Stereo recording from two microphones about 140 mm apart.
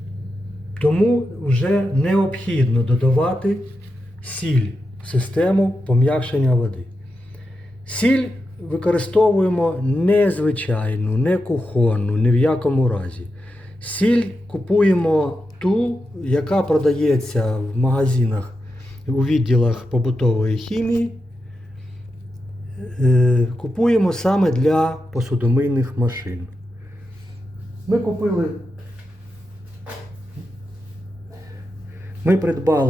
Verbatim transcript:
Тому вже необхідно додавати сіль в систему пом'якшення води. Сіль використовуємо не звичайну, не кухонну, ні в якому разі. Сіль купуємо ту, яка продається в магазинах, у відділах побутової хімії. Купуємо саме для посудомийних машин. Ми купили, ми придбали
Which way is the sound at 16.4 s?
5° left (ahead or behind).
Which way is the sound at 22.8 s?
5° left (ahead or behind).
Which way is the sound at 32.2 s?
25° right (ahead or behind).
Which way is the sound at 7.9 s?
10° left (ahead or behind).